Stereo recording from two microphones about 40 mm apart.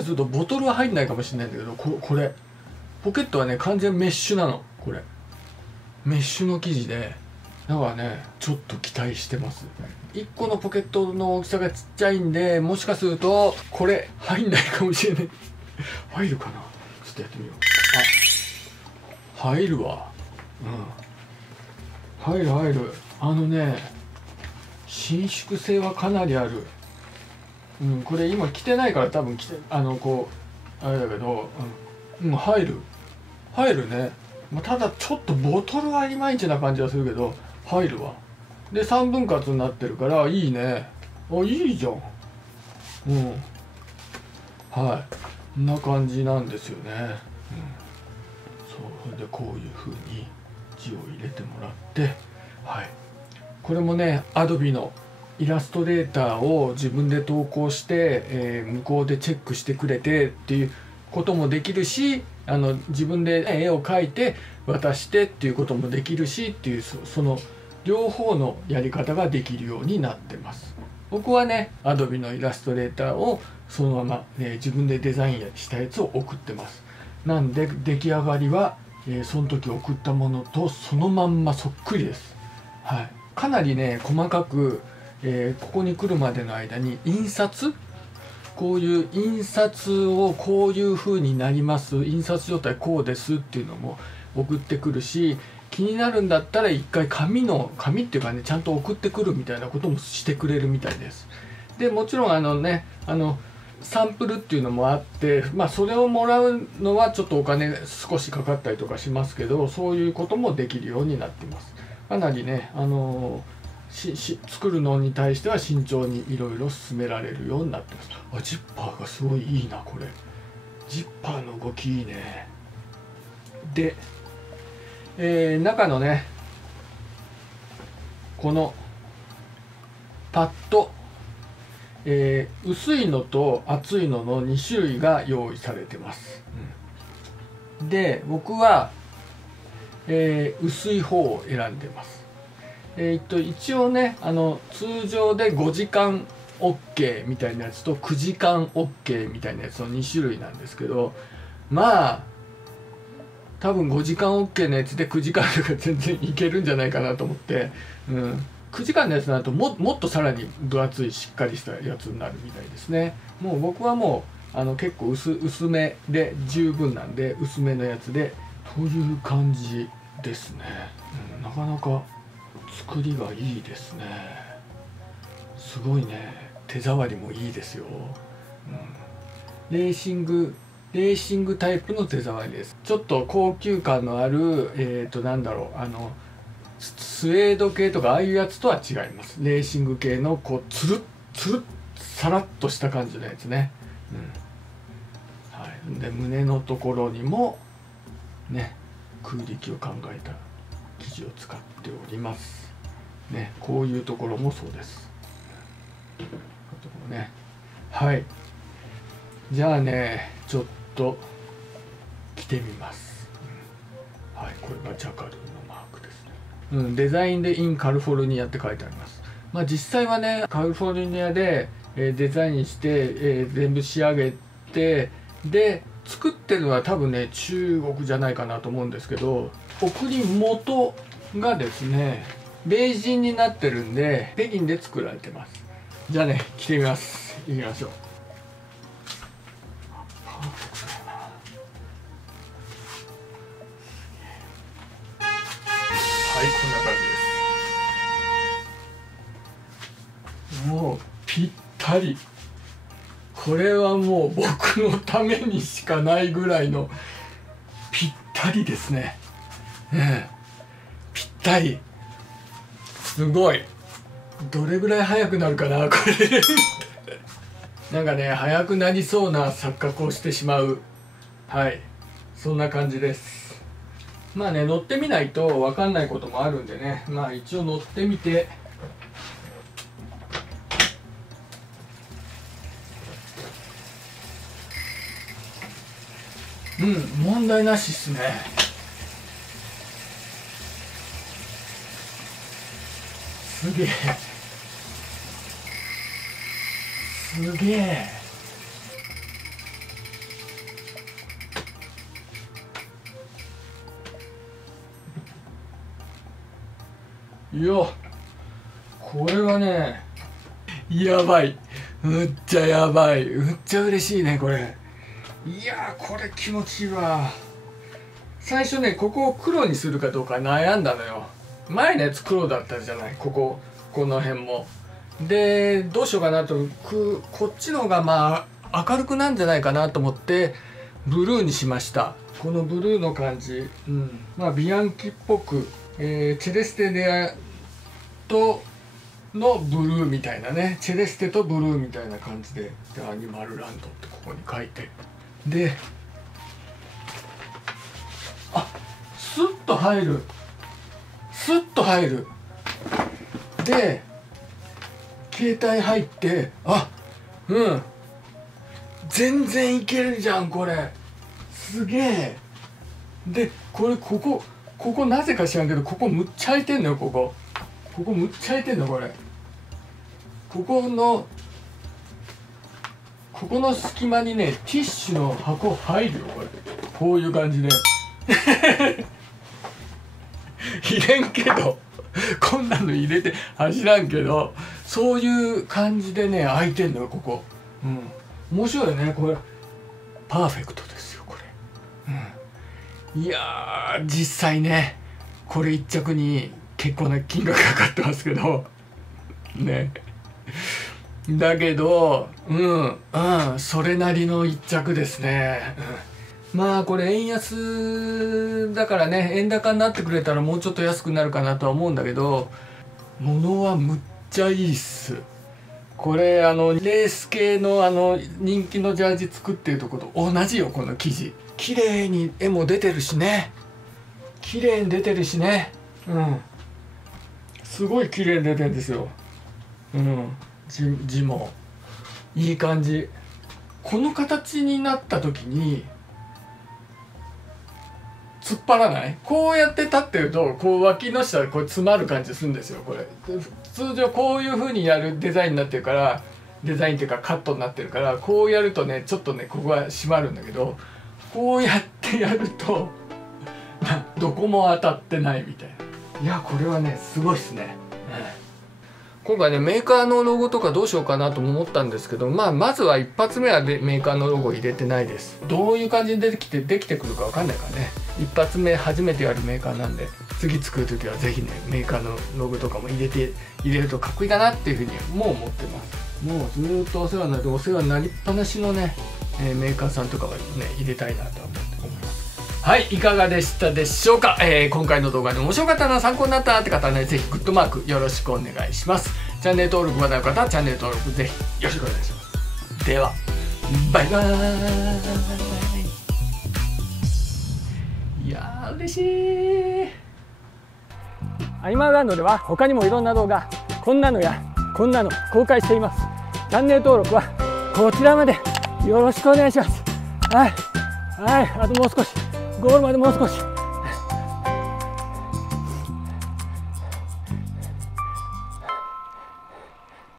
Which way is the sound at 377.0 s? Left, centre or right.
Centre.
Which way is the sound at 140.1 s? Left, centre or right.
Centre.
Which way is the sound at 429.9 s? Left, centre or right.
Centre.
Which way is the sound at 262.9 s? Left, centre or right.
Centre.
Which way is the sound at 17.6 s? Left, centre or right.
Centre.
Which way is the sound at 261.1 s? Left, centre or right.
Centre.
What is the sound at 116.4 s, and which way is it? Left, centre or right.
Speech, left.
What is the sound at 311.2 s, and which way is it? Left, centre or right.
Speech, centre.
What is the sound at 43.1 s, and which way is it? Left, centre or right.
Speech, centre.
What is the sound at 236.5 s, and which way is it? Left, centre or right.
Speech, centre.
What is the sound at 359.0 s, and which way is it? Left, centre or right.
Speech, centre.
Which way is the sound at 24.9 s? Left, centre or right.
Centre.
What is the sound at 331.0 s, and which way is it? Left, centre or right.
Speech, centre.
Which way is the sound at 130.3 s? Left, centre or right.
Centre.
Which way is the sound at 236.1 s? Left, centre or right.
Centre.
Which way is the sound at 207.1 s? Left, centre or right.
Centre.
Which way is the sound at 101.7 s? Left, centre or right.
Centre.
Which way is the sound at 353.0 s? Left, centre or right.
Centre.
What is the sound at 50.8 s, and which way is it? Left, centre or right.
Speech, centre.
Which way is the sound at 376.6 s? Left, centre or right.
Centre.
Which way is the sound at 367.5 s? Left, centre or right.
Centre.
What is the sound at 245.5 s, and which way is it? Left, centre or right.
Music, centre.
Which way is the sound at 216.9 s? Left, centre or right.
Centre.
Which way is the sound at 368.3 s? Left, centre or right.
Centre.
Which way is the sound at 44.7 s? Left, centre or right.
Centre.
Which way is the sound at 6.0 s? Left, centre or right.
Centre.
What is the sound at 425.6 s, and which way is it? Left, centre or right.
Music, centre.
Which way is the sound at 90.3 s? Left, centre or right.
Centre.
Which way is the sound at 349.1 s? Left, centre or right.
Centre.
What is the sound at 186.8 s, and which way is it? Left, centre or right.
Speech, centre.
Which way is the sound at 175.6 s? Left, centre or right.
Centre.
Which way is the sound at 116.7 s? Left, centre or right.
Centre.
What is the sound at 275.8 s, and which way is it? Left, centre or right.
Speech, centre.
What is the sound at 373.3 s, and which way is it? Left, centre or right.
Speech, centre.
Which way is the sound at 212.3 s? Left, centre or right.
Centre.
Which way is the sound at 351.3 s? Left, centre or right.
Centre.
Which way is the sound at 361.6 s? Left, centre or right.
Centre.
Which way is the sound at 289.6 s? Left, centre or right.
Centre.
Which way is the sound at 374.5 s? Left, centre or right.
Centre.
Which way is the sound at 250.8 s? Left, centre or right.
Centre.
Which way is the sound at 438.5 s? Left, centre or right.
Centre.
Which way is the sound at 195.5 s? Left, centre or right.
Centre.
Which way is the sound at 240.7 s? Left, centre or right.
Centre.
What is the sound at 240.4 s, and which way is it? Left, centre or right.
Dog, centre.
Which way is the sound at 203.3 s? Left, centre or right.
Centre.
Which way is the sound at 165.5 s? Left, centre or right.
Centre.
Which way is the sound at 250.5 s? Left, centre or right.
Centre.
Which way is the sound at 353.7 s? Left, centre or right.
Centre.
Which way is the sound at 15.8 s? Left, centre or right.
Centre.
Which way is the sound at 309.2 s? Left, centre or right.
Centre.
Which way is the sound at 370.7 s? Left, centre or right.
Centre.